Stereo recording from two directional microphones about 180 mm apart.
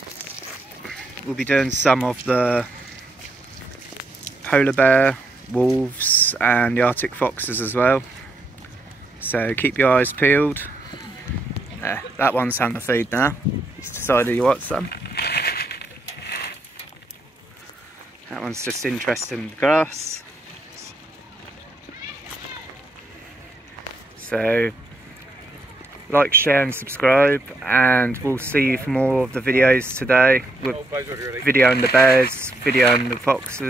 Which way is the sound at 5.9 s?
10° left (ahead or behind).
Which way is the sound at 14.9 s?
60° left (ahead or behind).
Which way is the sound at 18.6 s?
Centre (ahead or behind).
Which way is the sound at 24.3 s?
10° left (ahead or behind).